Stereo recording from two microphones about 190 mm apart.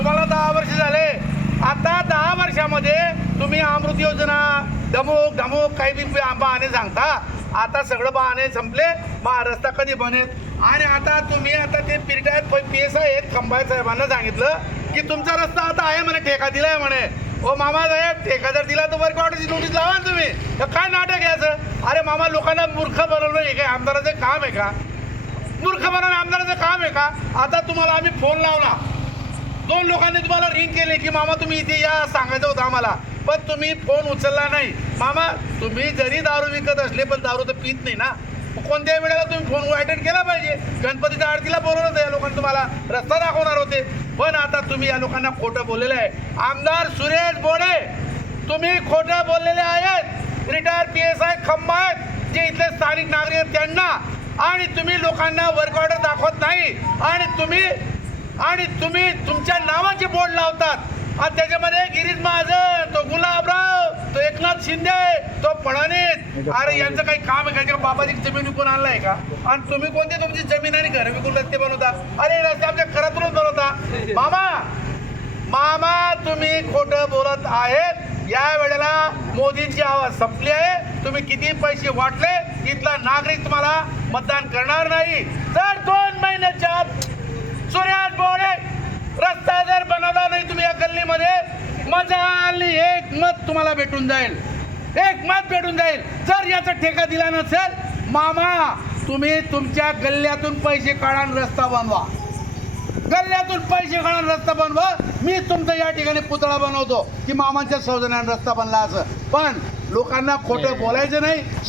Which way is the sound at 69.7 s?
45° right (ahead or behind).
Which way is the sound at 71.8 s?
35° right (ahead or behind).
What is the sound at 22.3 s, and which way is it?
Vehicle, 5° right (ahead or behind).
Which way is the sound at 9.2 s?
Centre (ahead or behind).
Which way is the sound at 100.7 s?
Centre (ahead or behind).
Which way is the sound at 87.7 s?
10° right (ahead or behind).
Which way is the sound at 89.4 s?
5° right (ahead or behind).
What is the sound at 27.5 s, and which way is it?
Speech, 30° right (ahead or behind).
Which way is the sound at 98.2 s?
15° right (ahead or behind).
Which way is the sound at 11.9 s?
45° right (ahead or behind).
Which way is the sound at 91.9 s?
5° right (ahead or behind).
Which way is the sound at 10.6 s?
55° right (ahead or behind).